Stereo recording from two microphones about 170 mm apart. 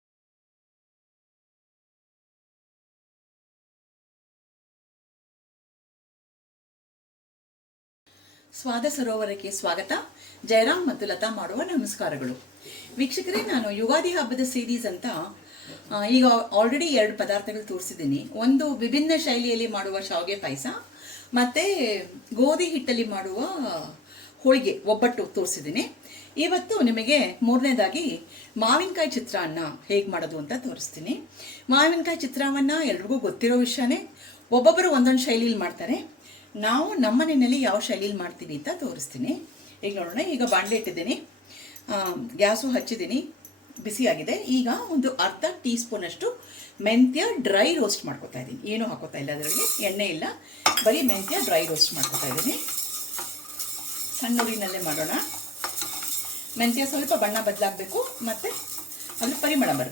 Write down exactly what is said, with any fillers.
ಸ್ವಾದ ಸರೋವರಕ್ಕೆ ಸ್ವಾಗತ. ಜಯರಾಮ್ ಮತ್ತು ಲತಾ ಮಾಡುವ ನಮಸ್ಕಾರಗಳು. ವೀಕ್ಷಕರೇ, ನಾನು ಯುಗಾದಿ ಹಬ್ಬದ ಸೀರೀಸ್ ಅಂತ ಈಗ ಆಲ್ರೆಡಿ ಎರಡು ಪದಾರ್ಥಗಳು ತೋರಿಸಿದ್ದೀನಿ. ಒಂದು ವಿಭಿನ್ನ ಶೈಲಿಯಲ್ಲಿ ಮಾಡುವ ಶಾವಿಗೆ ಪಾಯಸ ಮತ್ತು ಗೋಧಿ ಹಿಟ್ಟಲ್ಲಿ ಮಾಡುವ ಹೋಳಿಗೆ ಒಬ್ಬಟ್ಟು ತೋರಿಸಿದ್ದೀನಿ. ಇವತ್ತು ನಿಮಗೆ ಮೂರನೇದಾಗಿ ಮಾವಿನಕಾಯಿ ಚಿತ್ರಾನ್ನ ಹೇಗೆ ಮಾಡೋದು ಅಂತ ತೋರಿಸ್ತೀನಿ. ಮಾವಿನಕಾಯಿ ಚಿತ್ರಾನ್ನ ಎಲ್ರಿಗೂ ಗೊತ್ತಿರೋ ವಿಷಯನೇ. ಒಬ್ಬೊಬ್ಬರು ಒಂದೊಂದು ಶೈಲಿಯಲ್ಲಿ ಮಾಡ್ತಾರೆ. ನಾವು ನಮ್ಮ ಮನೆಯಲ್ಲಿ ಯಾವ ಶೈಲಿಯಲ್ಲಿ ಮಾಡ್ತೀವಿ ಅಂತ ತೋರಿಸ್ತೀನಿ. ಈಗ ನೋಡೋಣ. ಈಗ ಬಾಣಲೆ ಇಟ್ಟಿದ್ದೀನಿ, ಗ್ಯಾಸು ಹಚ್ಚಿದ್ದೀನಿ, ಬಿಸಿಯಾಗಿದೆ. ಈಗ ಒಂದು ಅರ್ಧ ಟೀ ಸ್ಪೂನಷ್ಟು ಮೆಂತ್ಯ ಡ್ರೈ ರೋಸ್ಟ್ ಮಾಡ್ಕೊತಾ ಇದ್ದೀನಿ. ಏನೂ ಹಾಕೋತಾ ಇಲ್ಲ, ಅದರಲ್ಲಿ ಎಣ್ಣೆ ಇಲ್ಲ, ಬರೀ ಮೆಂತ್ಯ ಡ್ರೈ ರೋಸ್ಟ್ ಮಾಡ್ಕೊತಾ ಇದ್ದೀನಿ. ಸಣ್ಣ ಉರಿನಲ್ಲೇ ಮಾಡೋಣ. ಮೆಂತ್ಯ ಸ್ವಲ್ಪ ಬಣ್ಣ ಬದಲಾಗಬೇಕು ಮತ್ತು ಅದ್ರ ಪರಿಮಳ ಬರಬೇಕು.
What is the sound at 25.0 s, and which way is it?
A woman's voice, 65° left (ahead or behind).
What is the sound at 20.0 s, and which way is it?
A woman's voice, 65° left (ahead or behind).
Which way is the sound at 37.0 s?
65° left (ahead or behind).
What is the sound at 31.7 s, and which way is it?
A woman's voice, 65° left (ahead or behind).